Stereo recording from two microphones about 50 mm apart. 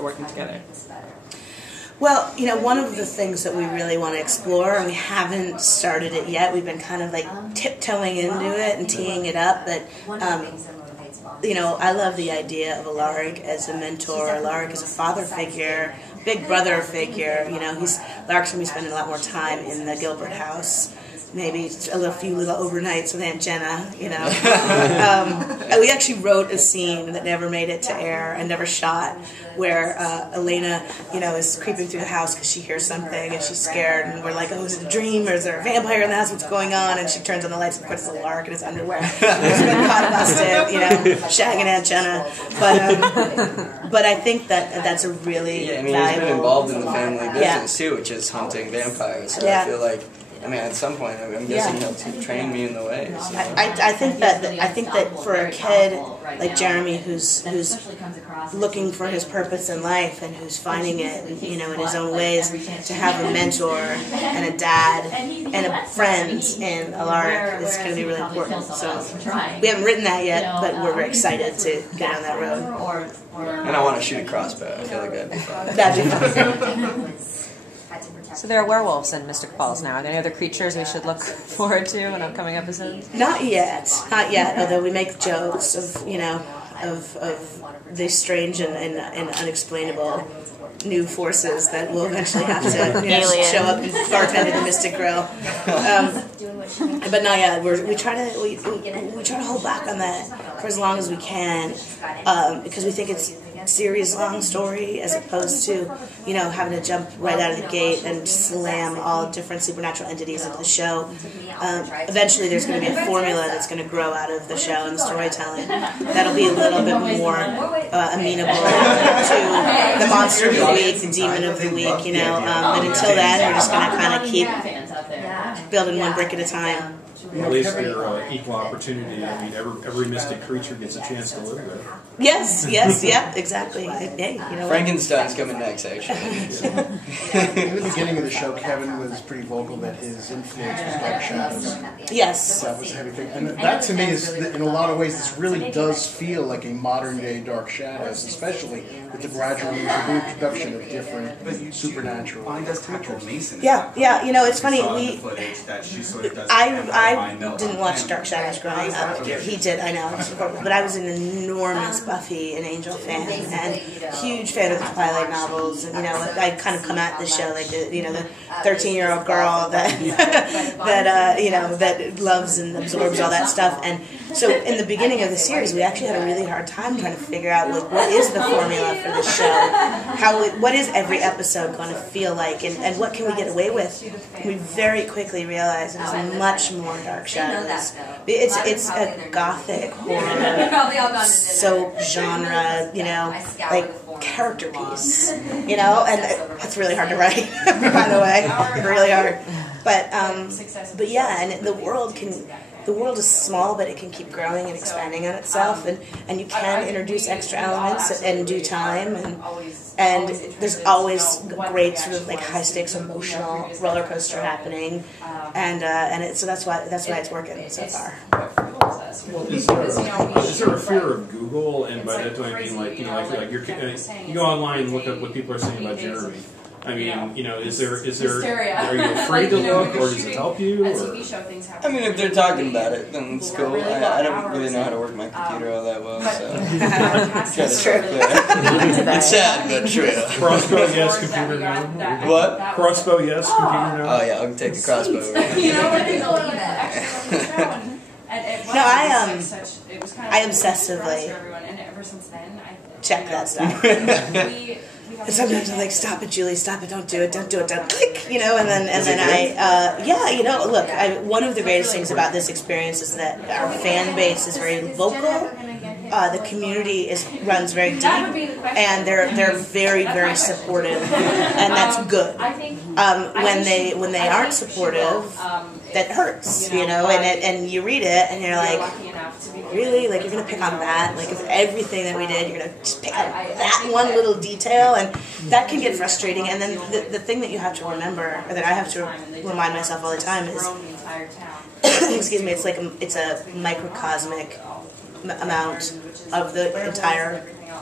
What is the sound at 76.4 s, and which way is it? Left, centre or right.
Speech, right.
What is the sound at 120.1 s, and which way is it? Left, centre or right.
A man's voice, centre.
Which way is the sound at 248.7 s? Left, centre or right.
Centre.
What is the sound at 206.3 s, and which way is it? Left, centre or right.
A woman's voice, centre.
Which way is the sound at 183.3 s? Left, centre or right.
Centre.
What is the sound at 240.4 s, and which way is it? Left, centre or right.
Speech, left.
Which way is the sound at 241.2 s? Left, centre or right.
Left.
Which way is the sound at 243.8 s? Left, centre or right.
Centre.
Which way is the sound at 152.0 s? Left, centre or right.
Centre.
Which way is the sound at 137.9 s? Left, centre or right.
Centre.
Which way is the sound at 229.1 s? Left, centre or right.
Left.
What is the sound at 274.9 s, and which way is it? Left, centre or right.
A woman's voice, centre.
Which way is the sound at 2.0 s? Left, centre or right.
Centre.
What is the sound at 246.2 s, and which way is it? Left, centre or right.
Speech, left.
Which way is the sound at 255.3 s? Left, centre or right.
Centre.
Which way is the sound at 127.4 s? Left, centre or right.
Left.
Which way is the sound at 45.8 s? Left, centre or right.
Centre.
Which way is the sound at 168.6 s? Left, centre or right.
Centre.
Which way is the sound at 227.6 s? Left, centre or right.
Left.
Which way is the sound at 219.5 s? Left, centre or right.
Centre.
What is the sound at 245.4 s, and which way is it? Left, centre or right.
Speech, left.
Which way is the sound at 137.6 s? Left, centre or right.
Centre.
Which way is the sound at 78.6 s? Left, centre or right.
Left.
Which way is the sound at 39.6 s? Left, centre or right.
Centre.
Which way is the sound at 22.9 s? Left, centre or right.
Centre.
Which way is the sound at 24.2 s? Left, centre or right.
Centre.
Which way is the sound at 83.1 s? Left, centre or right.
Centre.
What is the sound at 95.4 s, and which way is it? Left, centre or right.
A man's voice, left.